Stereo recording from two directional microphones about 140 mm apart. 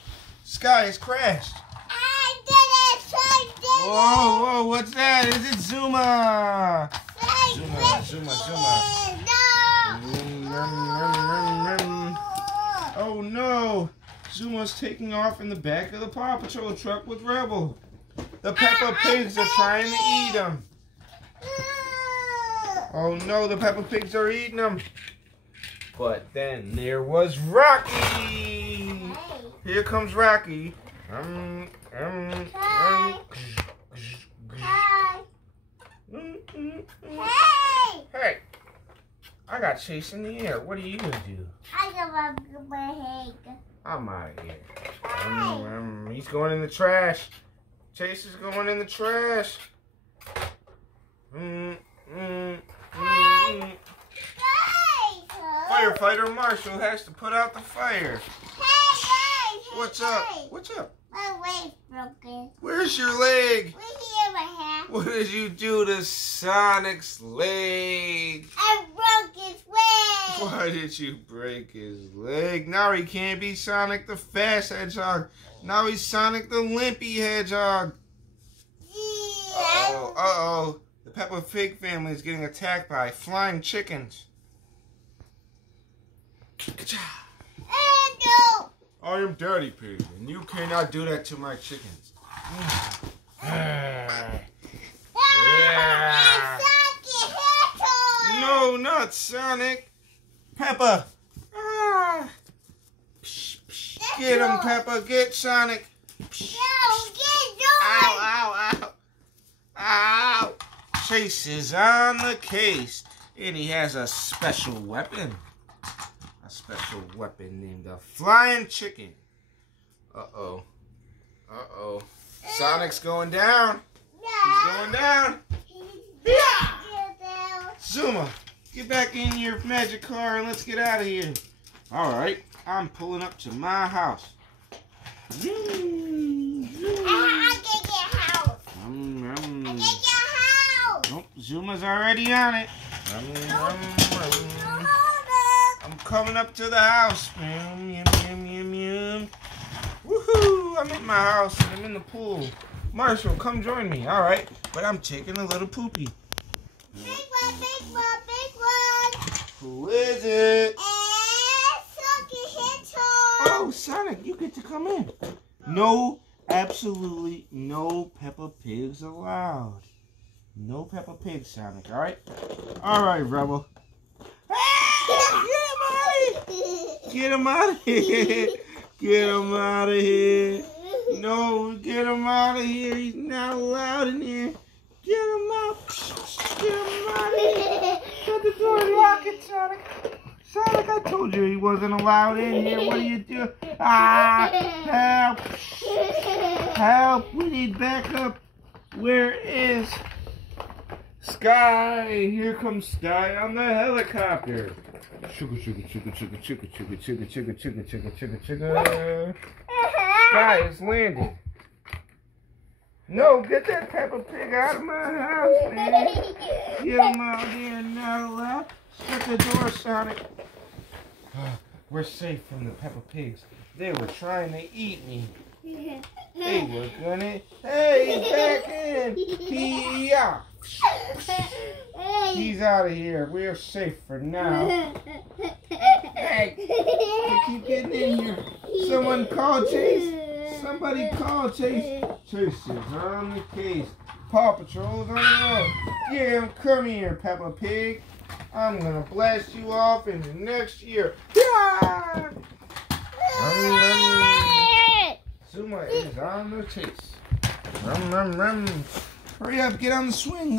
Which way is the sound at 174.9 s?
5° left (ahead or behind).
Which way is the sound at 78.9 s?
25° right (ahead or behind).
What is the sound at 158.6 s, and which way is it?
Child singing, 35° left (ahead or behind).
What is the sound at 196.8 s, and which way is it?
Speech, 20° right (ahead or behind).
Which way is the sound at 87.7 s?
25° right (ahead or behind).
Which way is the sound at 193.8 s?
10° right (ahead or behind).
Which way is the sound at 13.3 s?
15° left (ahead or behind).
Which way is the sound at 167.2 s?
5° right (ahead or behind).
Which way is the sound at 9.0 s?
60° right (ahead or behind).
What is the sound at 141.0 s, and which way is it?
Speech, 10° right (ahead or behind).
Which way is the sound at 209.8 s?
10° left (ahead or behind).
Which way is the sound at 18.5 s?
Centre (ahead or behind).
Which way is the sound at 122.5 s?
25° left (ahead or behind).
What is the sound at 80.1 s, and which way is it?
Speech, centre (ahead or behind).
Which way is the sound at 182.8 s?
5° left (ahead or behind).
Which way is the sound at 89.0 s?
Centre (ahead or behind).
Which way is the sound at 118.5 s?
15° left (ahead or behind).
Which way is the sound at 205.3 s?
55° right (ahead or behind).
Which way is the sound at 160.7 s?
35° left (ahead or behind).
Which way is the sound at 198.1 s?
10° right (ahead or behind).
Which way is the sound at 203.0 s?
70° right (ahead or behind).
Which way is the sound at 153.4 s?
10° right (ahead or behind).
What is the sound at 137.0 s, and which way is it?
A child's voice, 10° left (ahead or behind).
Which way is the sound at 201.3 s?
70° right (ahead or behind).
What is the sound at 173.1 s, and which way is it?
Speech, 5° left (ahead or behind).